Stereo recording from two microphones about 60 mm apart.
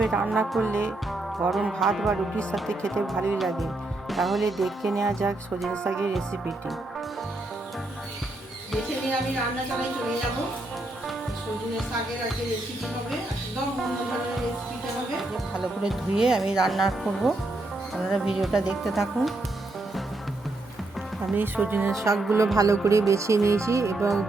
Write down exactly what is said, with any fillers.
রান্না করলে গরম ভাত বা রুটির সাথে খেতে ভালোই লাগে। তাহলে দেখে নেওয়া যাক সজনে শাকের রেসিপিটি। দেখে নিয়ে আমি রান্না চালাই চলে যাব। সজনে শাকের আজকে রেসিপি হবে, একদম অন্য ধরনের রেসিপিটা হবে। ভালো করে ধুয়ে আমি রান্না করব, আপনারা ভিডিওটা দেখতে থাকুন। আমি সজনে শাকগুলো ভালো করে বেছে নিয়েছি এবং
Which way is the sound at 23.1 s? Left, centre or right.
Right.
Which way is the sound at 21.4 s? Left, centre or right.
Right.